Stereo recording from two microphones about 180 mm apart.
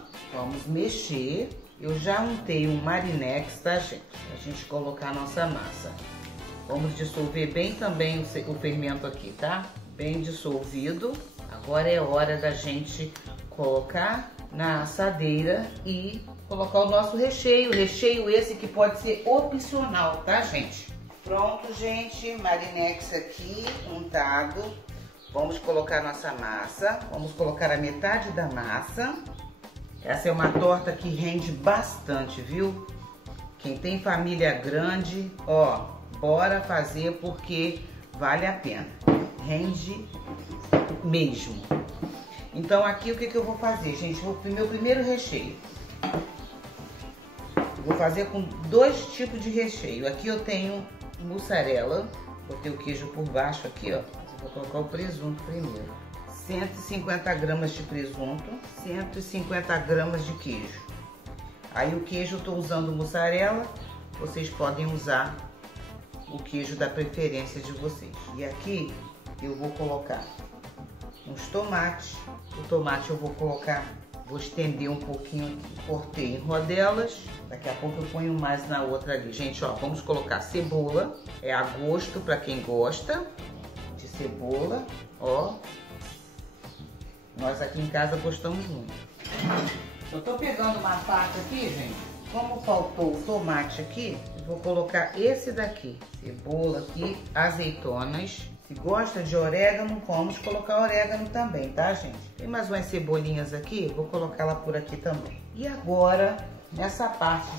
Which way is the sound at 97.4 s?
15° left (ahead or behind).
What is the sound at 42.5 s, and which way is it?
Speech, 5° right (ahead or behind).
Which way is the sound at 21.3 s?
50° right (ahead or behind).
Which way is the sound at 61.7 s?
5° left (ahead or behind).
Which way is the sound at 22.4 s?
25° right (ahead or behind).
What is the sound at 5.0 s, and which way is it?
Speech, 5° left (ahead or behind).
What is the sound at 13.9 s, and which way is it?
Speech, 15° left (ahead or behind).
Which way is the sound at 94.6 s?
5° right (ahead or behind).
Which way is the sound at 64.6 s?
5° left (ahead or behind).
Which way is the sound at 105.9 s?
15° left (ahead or behind).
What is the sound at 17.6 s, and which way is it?
Speech, centre (ahead or behind).